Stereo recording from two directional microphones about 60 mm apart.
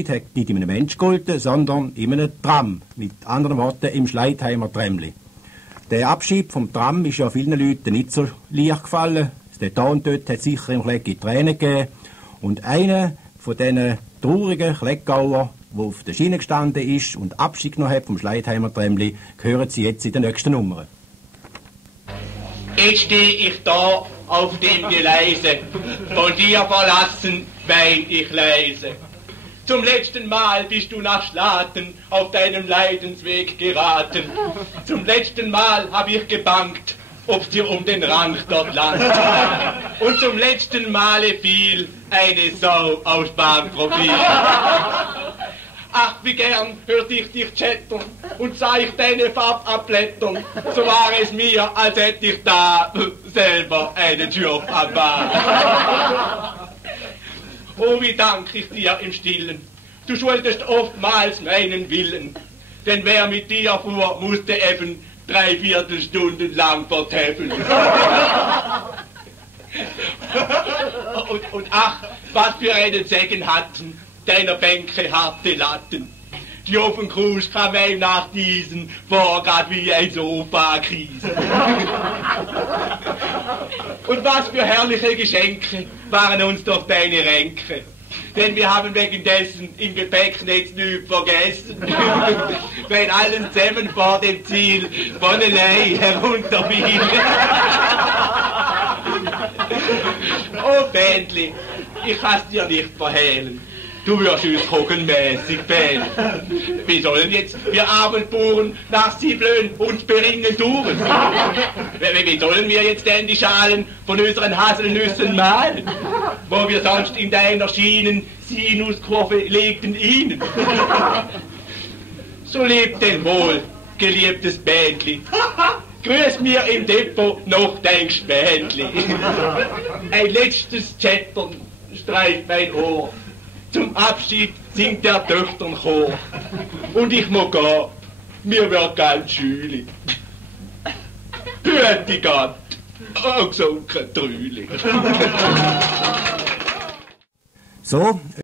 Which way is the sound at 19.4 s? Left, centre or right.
Right.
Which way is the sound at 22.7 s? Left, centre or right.
Right.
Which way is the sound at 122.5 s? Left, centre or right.
Right.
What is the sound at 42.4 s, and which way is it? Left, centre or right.
A man's voice, right.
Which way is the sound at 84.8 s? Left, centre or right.
Right.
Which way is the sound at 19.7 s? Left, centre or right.
Right.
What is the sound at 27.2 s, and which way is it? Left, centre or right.
A man's voice, right.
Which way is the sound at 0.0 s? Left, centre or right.
Right.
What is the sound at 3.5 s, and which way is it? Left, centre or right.
Speech, right.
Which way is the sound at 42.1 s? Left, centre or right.
Right.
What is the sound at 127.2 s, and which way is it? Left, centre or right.
Speech, right.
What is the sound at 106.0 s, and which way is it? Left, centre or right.
A man's voice, right.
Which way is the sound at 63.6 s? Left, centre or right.
Right.